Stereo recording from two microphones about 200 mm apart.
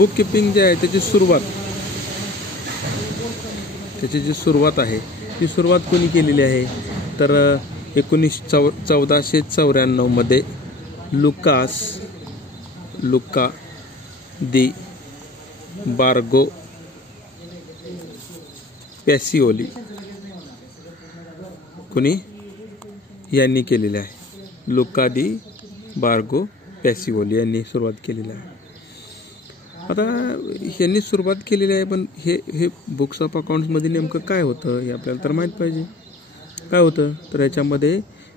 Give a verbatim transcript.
Book keeping जे आहे त्याची सुरुवात त्याची जी सुरुवात आहे ती सुरुवात कोणी केलेली आहे तर एकोणीस चौ चौदाशे चौऱ्याण्णवमध्ये लुकास लुका दी बार्गो पॅसिओली कोणी यांनी केलेले आहे। लुका दी बार्गो पॅसिओली यांनी सुरुवात केलेली आहे। आता यांनी सुरुवात केलेली आहे पण हे हे बुक्स ऑफ अकाउंट्समध्ये नेमकं काय होतं हे आपल्याला तर माहीत पाहिजे। काय होतं तर याच्यामध्ये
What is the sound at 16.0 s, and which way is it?
Speech, 45° left (ahead or behind).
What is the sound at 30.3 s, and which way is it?
Speech, 50° left (ahead or behind).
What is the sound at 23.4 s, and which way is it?
A man's voice, 50° left (ahead or behind).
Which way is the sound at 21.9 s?
45° left (ahead or behind).